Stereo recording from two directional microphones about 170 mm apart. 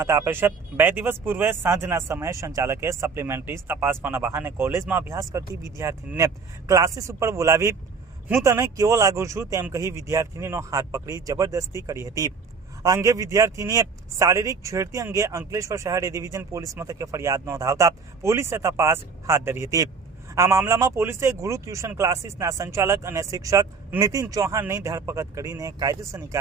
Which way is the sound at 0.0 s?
15° right (ahead or behind).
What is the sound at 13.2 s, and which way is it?
A man's voice, 20° right (ahead or behind).